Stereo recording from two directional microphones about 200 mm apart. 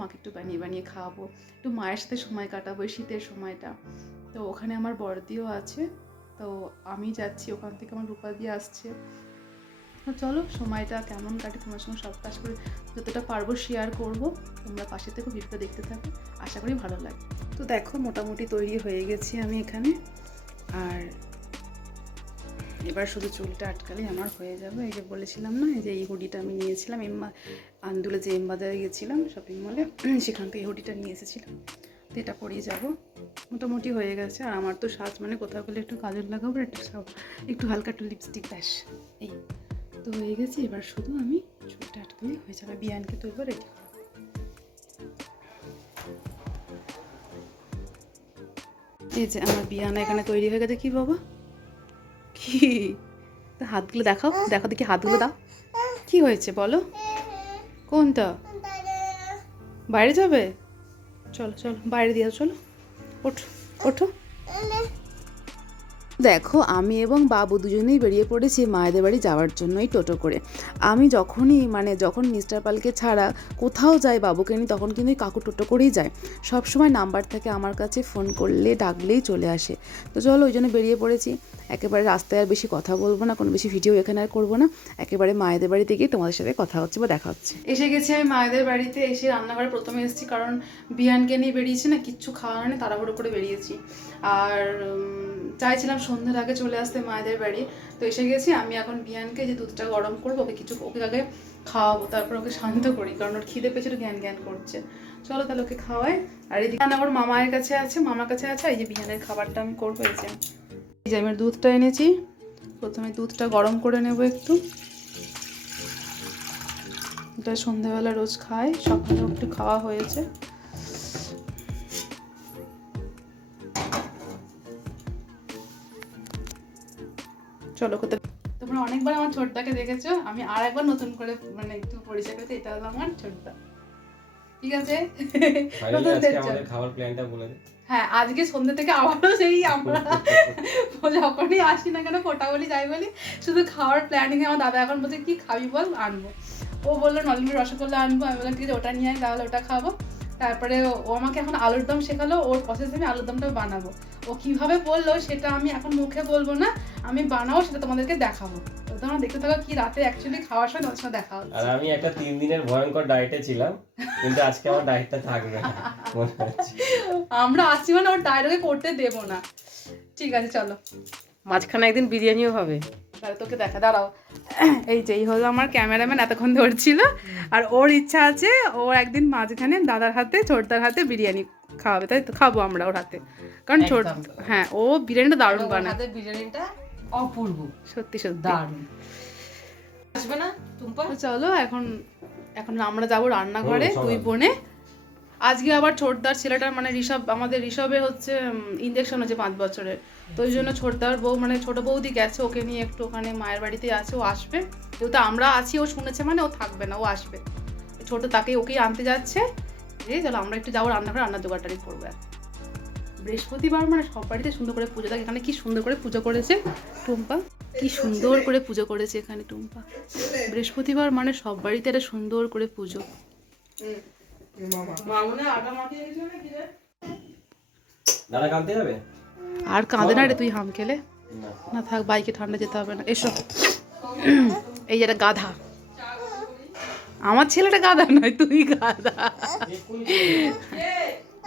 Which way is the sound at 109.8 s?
15° right (ahead or behind).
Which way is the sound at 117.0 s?
Centre (ahead or behind).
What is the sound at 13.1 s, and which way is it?
Speech, centre (ahead or behind).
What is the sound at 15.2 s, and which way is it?
Speech, 5° right (ahead or behind).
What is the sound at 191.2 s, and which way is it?
Speech, 5° left (ahead or behind).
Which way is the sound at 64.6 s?
15° right (ahead or behind).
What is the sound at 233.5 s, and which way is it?
Speech, 25° right (ahead or behind).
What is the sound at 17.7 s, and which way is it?
Speech, 15° right (ahead or behind).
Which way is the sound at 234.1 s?
10° right (ahead or behind).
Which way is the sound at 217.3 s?
5° right (ahead or behind).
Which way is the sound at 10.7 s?
5° right (ahead or behind).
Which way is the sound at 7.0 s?
Centre (ahead or behind).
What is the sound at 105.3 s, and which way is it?
A woman's voice, centre (ahead or behind).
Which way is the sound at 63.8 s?
20° right (ahead or behind).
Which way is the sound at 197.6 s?
5° left (ahead or behind).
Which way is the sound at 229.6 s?
5° right (ahead or behind).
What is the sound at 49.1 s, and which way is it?
Speech, 5° right (ahead or behind).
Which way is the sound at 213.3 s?
10° left (ahead or behind).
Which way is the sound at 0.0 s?
Centre (ahead or behind).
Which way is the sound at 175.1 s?
Centre (ahead or behind).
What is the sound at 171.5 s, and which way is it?
Speech, 5° right (ahead or behind).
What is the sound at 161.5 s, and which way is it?
Speech, 20° right (ahead or behind).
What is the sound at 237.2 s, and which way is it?
Speech, 10° right (ahead or behind).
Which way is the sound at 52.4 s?
Centre (ahead or behind).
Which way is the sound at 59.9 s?
Centre (ahead or behind).